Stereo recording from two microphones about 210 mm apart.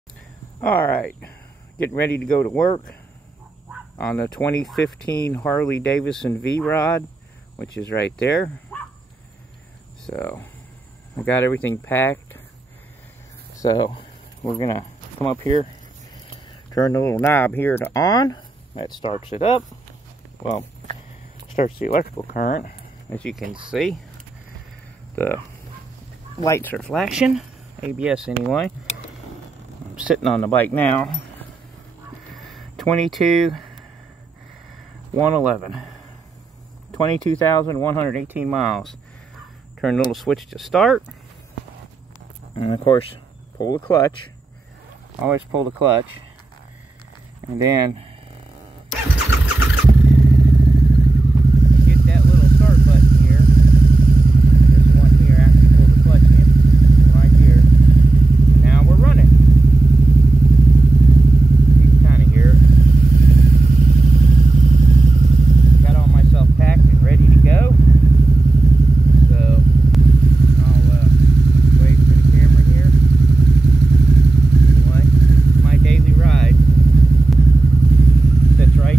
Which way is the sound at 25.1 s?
10° left (ahead or behind).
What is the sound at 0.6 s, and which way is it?
Speech, 10° left (ahead or behind).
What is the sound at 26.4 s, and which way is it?
Speech, 10° left (ahead or behind).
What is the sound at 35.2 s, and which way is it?
Speech, 5° right (ahead or behind).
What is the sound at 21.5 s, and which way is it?
Speech, 40° left (ahead or behind).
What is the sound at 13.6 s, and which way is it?
Keys jangling, 20° left (ahead or behind).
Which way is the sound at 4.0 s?
5° left (ahead or behind).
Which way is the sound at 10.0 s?
5° left (ahead or behind).